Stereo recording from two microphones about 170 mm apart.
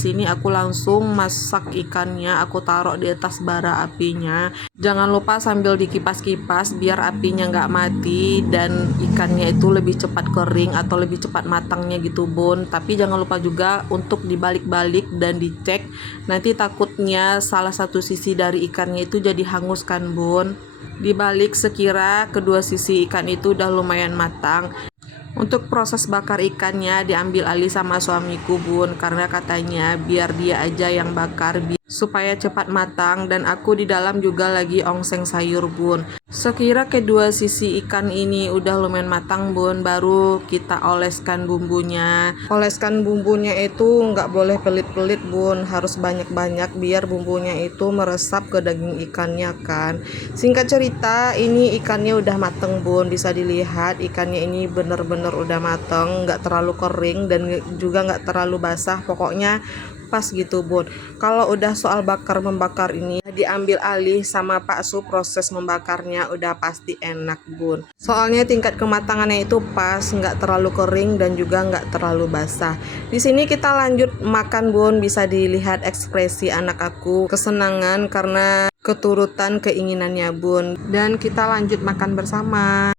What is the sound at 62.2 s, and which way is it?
A woman's voice, 15° left (ahead or behind).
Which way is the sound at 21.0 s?
35° left (ahead or behind).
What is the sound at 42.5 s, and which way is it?
A woman's voice, 20° left (ahead or behind).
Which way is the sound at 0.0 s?
35° left (ahead or behind).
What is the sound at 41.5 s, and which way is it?
Mantra, 30° left (ahead or behind).